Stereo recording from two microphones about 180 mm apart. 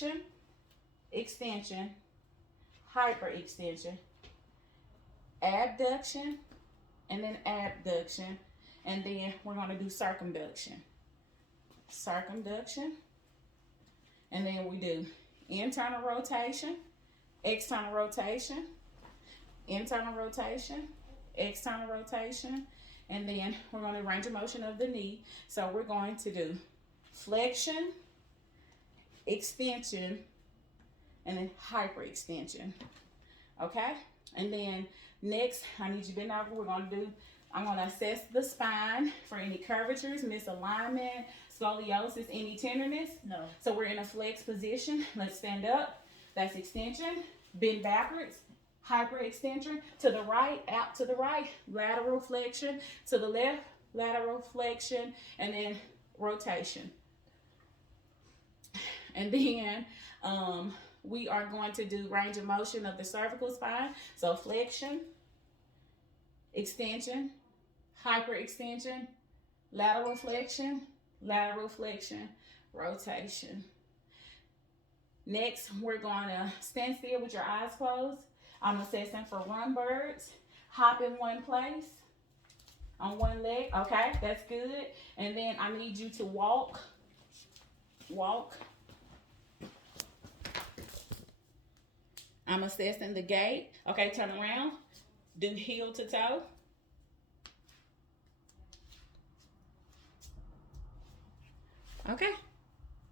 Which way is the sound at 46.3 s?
15° right (ahead or behind).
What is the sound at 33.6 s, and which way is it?
Speech, 20° right (ahead or behind).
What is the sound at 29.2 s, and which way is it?
Speech, 20° right (ahead or behind).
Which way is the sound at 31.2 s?
15° right (ahead or behind).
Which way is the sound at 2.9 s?
15° right (ahead or behind).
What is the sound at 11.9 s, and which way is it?
Speech, 15° right (ahead or behind).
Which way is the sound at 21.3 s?
15° right (ahead or behind).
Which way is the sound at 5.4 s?
15° right (ahead or behind).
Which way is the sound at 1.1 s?
15° right (ahead or behind).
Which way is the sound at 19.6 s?
15° right (ahead or behind).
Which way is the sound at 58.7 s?
20° right (ahead or behind).